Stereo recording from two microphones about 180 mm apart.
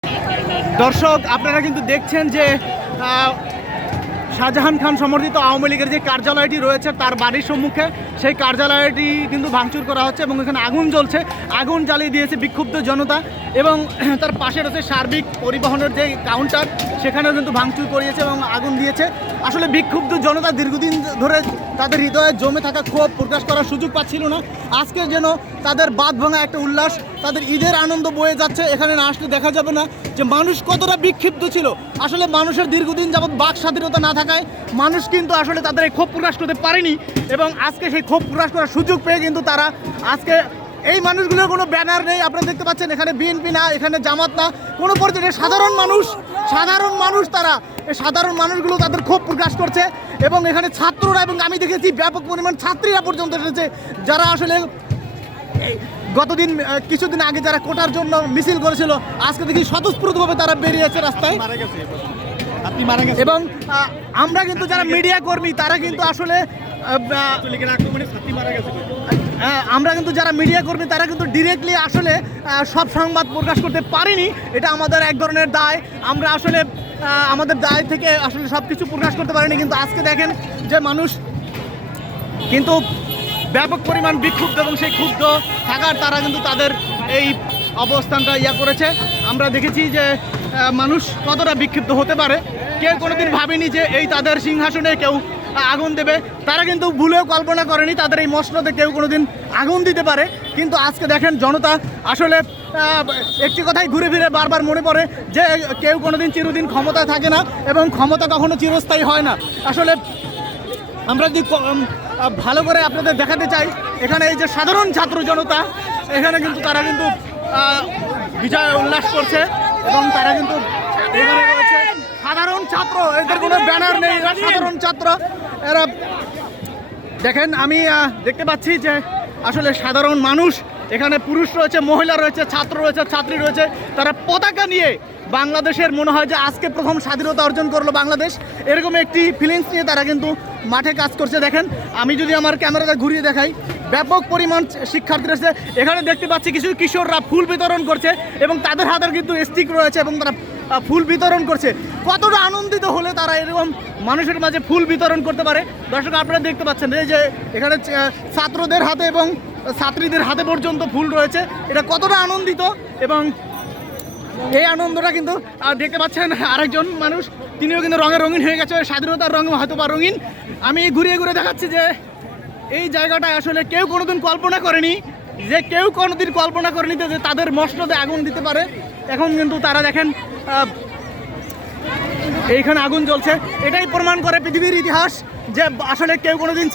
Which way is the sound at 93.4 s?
Centre (ahead or behind).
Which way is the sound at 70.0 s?
20° right (ahead or behind).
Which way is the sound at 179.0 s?
15° right (ahead or behind).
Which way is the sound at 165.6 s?
10° right (ahead or behind).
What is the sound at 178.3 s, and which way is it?
Speech, 25° right (ahead or behind).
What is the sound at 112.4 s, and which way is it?
A man's voice, 30° right (ahead or behind).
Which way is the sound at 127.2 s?
20° right (ahead or behind).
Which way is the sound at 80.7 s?
30° right (ahead or behind).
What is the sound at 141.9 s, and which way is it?
A man's voice, 5° left (ahead or behind).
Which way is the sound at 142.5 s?
15° right (ahead or behind).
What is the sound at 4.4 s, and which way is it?
Speech, 10° right (ahead or behind).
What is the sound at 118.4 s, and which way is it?
A man's voice, 5° right (ahead or behind).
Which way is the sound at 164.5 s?
25° right (ahead or behind).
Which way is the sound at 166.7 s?
10° left (ahead or behind).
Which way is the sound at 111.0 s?
35° right (ahead or behind).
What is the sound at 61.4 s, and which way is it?
Speech, 20° right (ahead or behind).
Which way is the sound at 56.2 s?
20° right (ahead or behind).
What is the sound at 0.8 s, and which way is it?
Speech, centre (ahead or behind).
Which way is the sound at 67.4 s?
80° right.